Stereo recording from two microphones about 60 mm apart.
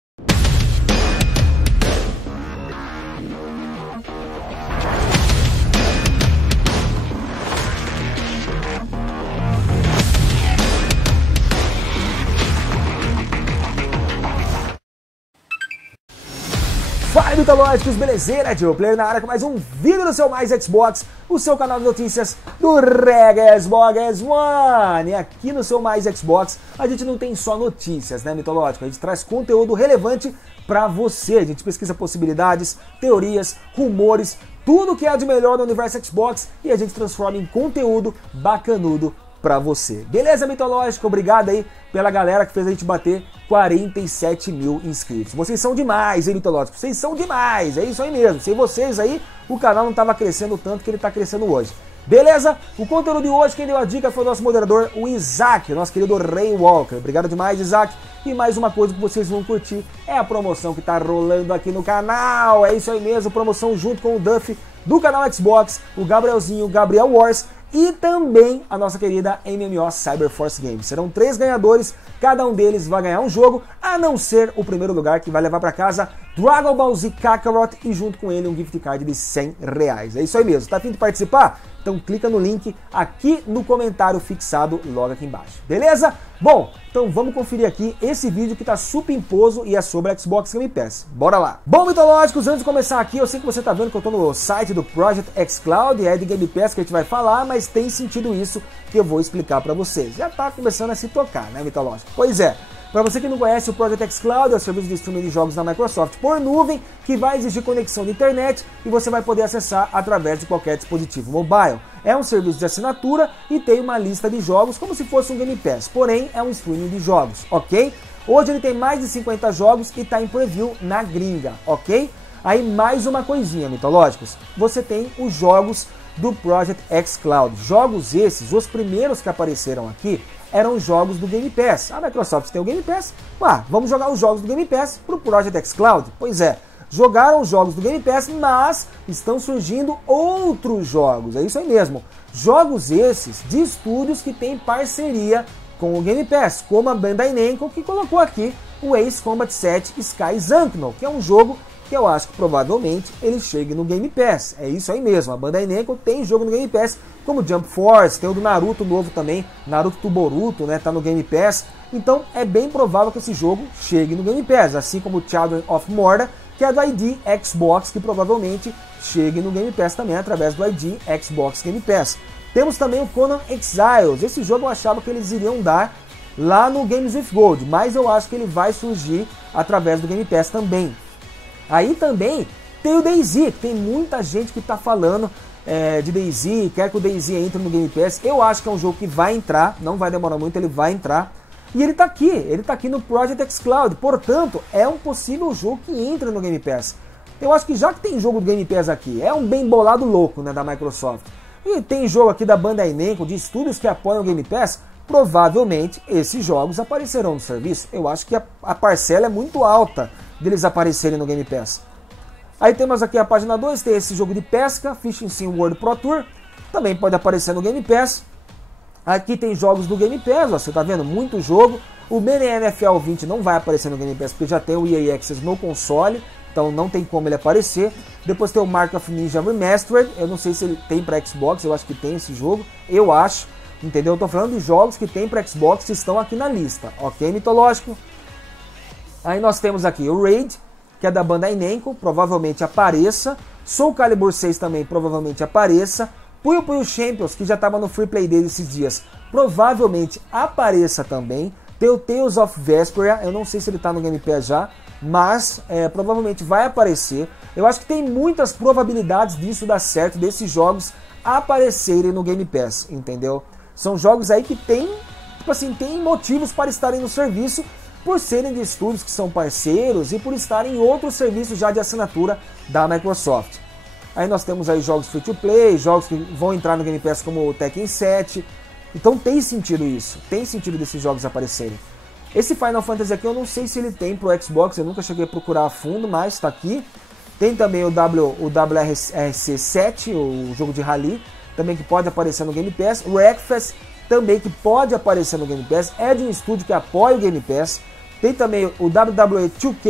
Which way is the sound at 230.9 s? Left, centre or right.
Right.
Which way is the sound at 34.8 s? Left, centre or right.
Centre.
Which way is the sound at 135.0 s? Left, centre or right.
Centre.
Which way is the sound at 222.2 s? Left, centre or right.
Right.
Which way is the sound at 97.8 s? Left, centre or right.
Right.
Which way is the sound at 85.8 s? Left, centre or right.
Right.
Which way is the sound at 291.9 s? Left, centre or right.
Right.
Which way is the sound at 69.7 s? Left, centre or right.
Centre.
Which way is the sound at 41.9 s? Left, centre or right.
Centre.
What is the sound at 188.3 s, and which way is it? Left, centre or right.
Speech, right.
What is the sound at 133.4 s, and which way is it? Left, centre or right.
A woman's voice, right.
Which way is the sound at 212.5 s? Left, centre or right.
Right.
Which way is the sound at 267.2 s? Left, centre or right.
Right.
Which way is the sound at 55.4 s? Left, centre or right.
Right.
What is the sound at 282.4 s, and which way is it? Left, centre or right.
Speech, right.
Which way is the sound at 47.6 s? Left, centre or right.
Right.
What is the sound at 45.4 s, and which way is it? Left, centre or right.
Speech, right.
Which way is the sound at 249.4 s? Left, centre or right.
Right.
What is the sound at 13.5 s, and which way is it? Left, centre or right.
Music, centre.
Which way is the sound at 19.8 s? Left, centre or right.
Right.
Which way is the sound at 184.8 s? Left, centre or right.
Right.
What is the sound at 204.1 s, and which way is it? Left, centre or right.
Speech, right.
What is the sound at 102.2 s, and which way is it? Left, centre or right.
Speech, right.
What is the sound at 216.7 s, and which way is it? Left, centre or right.
Speech, right.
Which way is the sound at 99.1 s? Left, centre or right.
Right.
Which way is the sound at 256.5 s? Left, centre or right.
Centre.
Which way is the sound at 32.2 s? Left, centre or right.
Centre.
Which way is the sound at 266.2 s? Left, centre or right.
Right.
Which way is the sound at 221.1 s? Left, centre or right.
Centre.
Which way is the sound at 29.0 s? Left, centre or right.
Centre.